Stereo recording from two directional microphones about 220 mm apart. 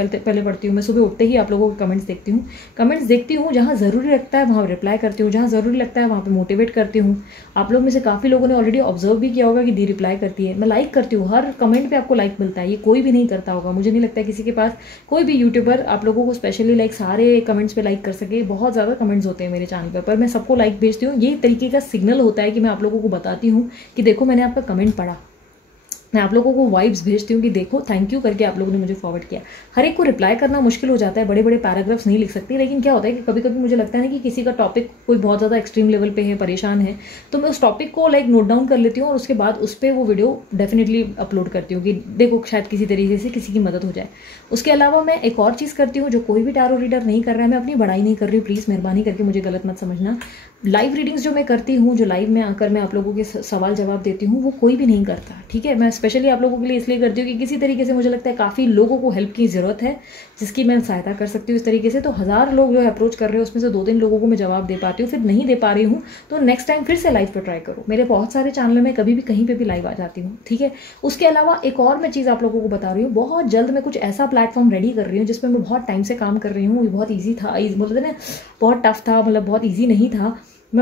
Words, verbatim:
पहले पढ़ती हूँ, मैं सुबह उठते ही आप लोगों के कमेंट्स देखती हूँ कमेंट्स देखती हूँ जहाँ ज़रूरी लगता है वहाँ रिप्लाई करती हूँ, जहाँ ज़रूरी लगता है वहाँ पे मोटिवेट करती हूँ। आप लोग में से काफ़ी लोगों ने ऑलरेडी ऑब्जर्व भी किया होगा कि दी रिप्लाई करती है। मैं लाइक करती हूँ, हर कमेंट पे आपको लाइक मिलता है, ये कोई भी नहीं करता होगा। मुझे नहीं लगता किसी के पास कोई भी यूट्यूबर आप लोगों को स्पेशली लाइक सारे कमेंट्स पे लाइक कर सके। बहुत ज़्यादा कमेंट्स होते हैं मेरे चैनल पर, पर मैं सबको लाइक भेजती हूँ। ये तरीके का सिग्नल होता है कि मैं आप लोगों को बताती हूँ कि देखो मैंने आपका कमेंट पढ़ा, मैं आप लोगों को वाइब्स भेजती हूँ कि देखो थैंक यू करके आप लोगों ने मुझे फॉरवर्ड किया। हर एक को रिप्लाई करना मुश्किल हो जाता है, बड़े बड़े पैराग्राफ्स नहीं लिख सकती, लेकिन क्या होता है कि कभी कभी मुझे लगता है ना कि किसी का टॉपिक कोई बहुत ज़्यादा एक्सट्रीम लेवल पे है, परेशान है, तो मैं उस टॉपिक को लाइक नोट डाउन कर लेती हूँ और उसके बाद उस पर वो वीडियो डेफिनेटली अपलोड करती हूँ कि देखो शायद किसी तरीके से किसी की मदद हो जाए। उसके अलावा मैं एक और चीज़ करती हूँ जो कोई भी टैरो रीडर नहीं कर रहा है, मैं अपनी बड़ाई नहीं कर रही हूँ, प्लीज़ मेहरबानी करके मुझे गलत मत समझना। लाइव रीडिंग्स जो मैं करती हूँ, जो लाइव में आकर मैं आप लोगों के सवाल जवाब देती हूँ, वो कोई भी नहीं करता, ठीक है। मैं स्पेशली आप लोगों के लिए इसलिए करती हूँ कि किसी तरीके से मुझे लगता है काफ़ी लोगों को हेल्प की ज़रूरत है जिसकी मैं सहायता कर सकती हूँ इस तरीके से। तो हज़ार लोग जो है अप्रोच कर रहे हैं उसमें से दो तीन लोगों को मैं जवाब दे पाती हूँ, फिर नहीं दे पा रही हूँ तो नेक्स्ट टाइम फिर से लाइव पर ट्राई करो। मेरे बहुत सारे चैनल में कभी भी कहीं पर भी लाइव आ जाती हूँ, ठीक है। उसके अलावा एक और मैं चीज़ आप लोगों को बता रही हूँ, बहुत जल्द मैं कुछ ऐसा प्लेटफॉर्म रेडी कर रही हूँ जिसमें मैं बहुत टाइम से काम कर रही हूँ। ये बहुत ईजी था, बोलते ना बहुत टफ था, मतलब बहुत ईजी नहीं था।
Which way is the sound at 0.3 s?
45° left (ahead or behind).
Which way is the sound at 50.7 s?
45° left (ahead or behind).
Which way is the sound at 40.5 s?
45° left (ahead or behind).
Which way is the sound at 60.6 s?
45° left (ahead or behind).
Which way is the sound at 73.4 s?
45° left (ahead or behind).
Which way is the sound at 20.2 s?
45° left (ahead or behind).